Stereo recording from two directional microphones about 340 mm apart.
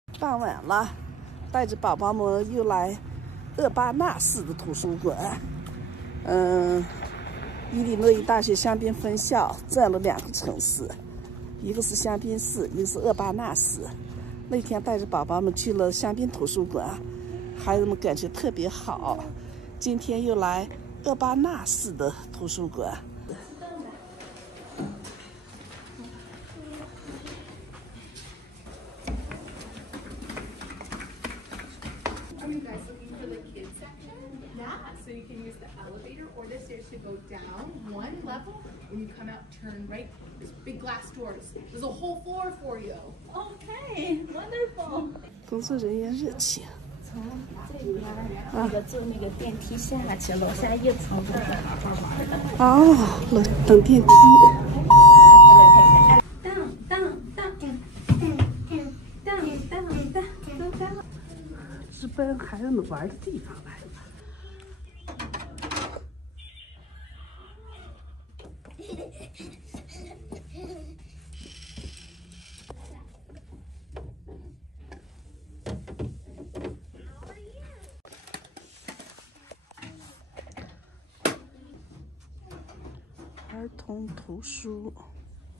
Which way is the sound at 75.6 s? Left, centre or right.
Centre.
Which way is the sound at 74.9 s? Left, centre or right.
Centre.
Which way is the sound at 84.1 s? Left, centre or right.
Centre.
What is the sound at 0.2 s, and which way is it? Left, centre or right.
A woman's voice, centre.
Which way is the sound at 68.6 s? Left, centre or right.
Centre.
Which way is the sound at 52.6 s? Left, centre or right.
Centre.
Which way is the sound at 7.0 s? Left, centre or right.
Left.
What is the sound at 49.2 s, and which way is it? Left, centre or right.
A woman's voice, left.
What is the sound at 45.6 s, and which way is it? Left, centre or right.
Speech, centre.